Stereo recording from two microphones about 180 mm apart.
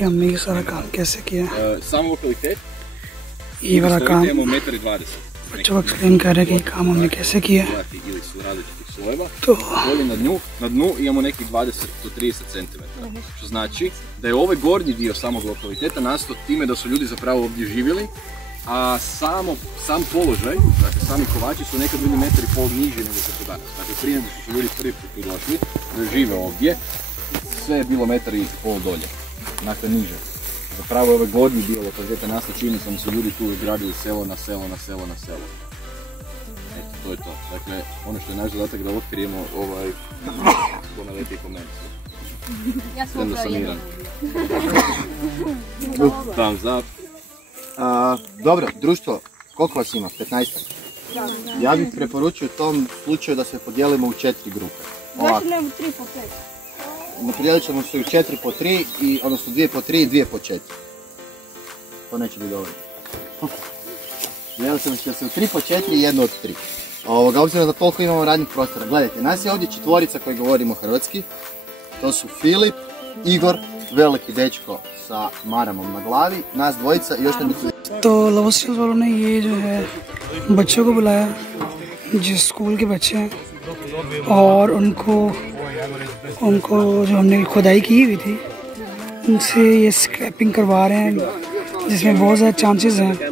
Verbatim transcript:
हमने ये सारा काम कैसे किया? Samo kvalitet. ये वाला काम बच्चों एक्सप्लेन कर रहे हैं कि ये काम हमने कैसे किया। तो na dnu, na dnu imamo nekih dvadeset do trideset centimetara, što znači da je ovaj gornji dio samog lokaliteta nastao time da su ljudi zapravo ovdje živjeli, a samo, sam položaj, dakle sami kovači su nekad bili metar i pol niži nego što su danas. Dakle prije nego su ljudi prvi put došli da žive ovdje, sve je bilo metar i pol dolje, dakle niže. Zapravo ovaj gornji dio lokaliteta nastao činjenicom su ljudi tu gradili selo na selo na selo na selo. Eto, to je to. Dakle, ono što je naš zadatak da otkrijemo ovaj... ko naleti po meni. Ja sam upravo jedan. Thumbs up. A, dobro, društvo, koliko vas ima? petnaestak? Ja bih preporučio u tom slučaju da se podijelimo u četiri grupe. Znači ne u tri po pet? Podijelit ćemo se u četiri po tri, i, odnosno dvije po tri i dvije po četiri. To neće biti dobro. Podijelit ćemo se u tri po četiri i jedno od tri. Ovoga, obzirom da toliko imamo radnih prostora. Gledajte, nas je ovdje četvorica koji govorimo hrvatski. To su Filip, Igor, veliki dečko sa maramom na glavi, nas dvojica i još ne biti. तो love skills वालों ने ये जो है बच्चों को बुलाया जिस स्कूल के बच्चे हैं और उनको उनको जो हमने खुदाई की हुई थी उनसे ये स्क्रैपिंग करवा रहे हैं जिसमें बहुत ज़्यादा चांसेस हैं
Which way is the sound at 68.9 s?
25° right (ahead or behind).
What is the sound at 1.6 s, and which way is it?
Speech, 65° left (ahead or behind).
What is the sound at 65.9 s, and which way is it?
Speech, 20° right (ahead or behind).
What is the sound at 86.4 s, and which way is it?
Speech, centre (ahead or behind).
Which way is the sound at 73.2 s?
20° right (ahead or behind).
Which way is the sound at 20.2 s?
10° left (ahead or behind).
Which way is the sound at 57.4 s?
35° right (ahead or behind).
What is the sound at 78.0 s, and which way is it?
Speech, centre (ahead or behind).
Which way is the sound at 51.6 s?
25° right (ahead or behind).